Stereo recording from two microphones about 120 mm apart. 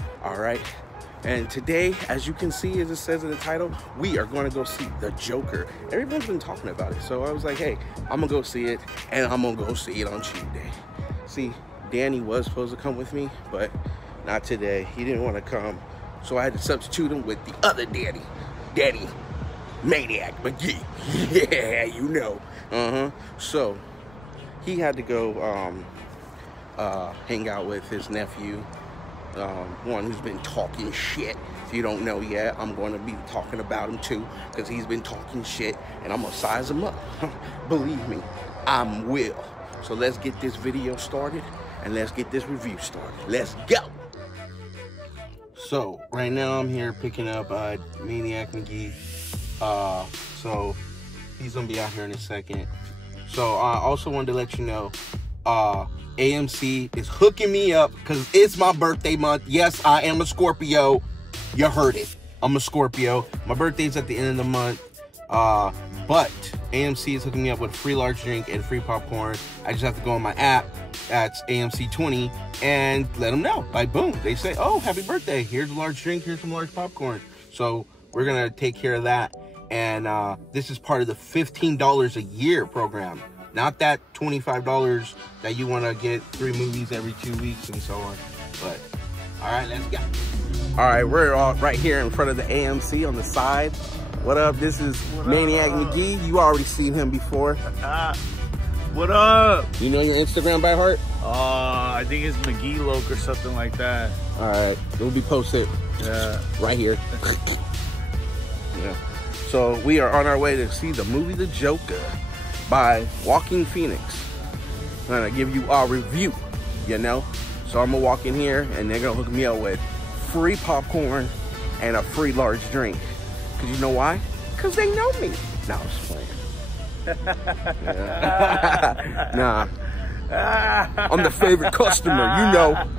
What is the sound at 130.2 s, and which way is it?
Speech, 25° right (ahead or behind).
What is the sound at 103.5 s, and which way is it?
Speech, 10° right (ahead or behind).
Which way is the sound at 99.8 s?
50° left (ahead or behind).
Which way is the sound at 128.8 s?
15° left (ahead or behind).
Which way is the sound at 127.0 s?
25° right (ahead or behind).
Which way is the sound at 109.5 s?
15° left (ahead or behind).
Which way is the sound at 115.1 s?
5° left (ahead or behind).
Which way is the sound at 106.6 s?
55° left (ahead or behind).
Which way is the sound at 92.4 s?
25° left (ahead or behind).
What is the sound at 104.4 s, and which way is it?
Speech, 45° left (ahead or behind).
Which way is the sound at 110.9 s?
5° left (ahead or behind).